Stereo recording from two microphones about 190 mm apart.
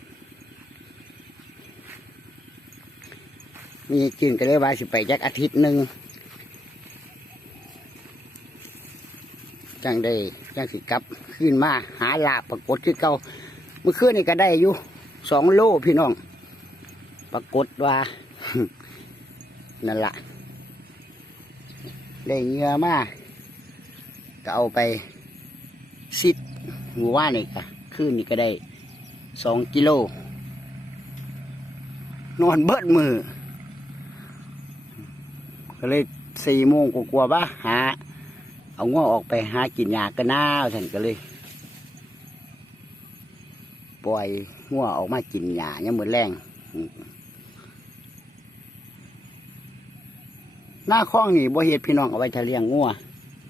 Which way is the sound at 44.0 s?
15° left (ahead or behind).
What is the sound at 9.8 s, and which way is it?
Speech, 20° left (ahead or behind).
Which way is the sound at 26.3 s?
20° left (ahead or behind).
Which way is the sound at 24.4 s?
15° left (ahead or behind).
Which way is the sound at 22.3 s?
20° left (ahead or behind).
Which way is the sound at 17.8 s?
25° left (ahead or behind).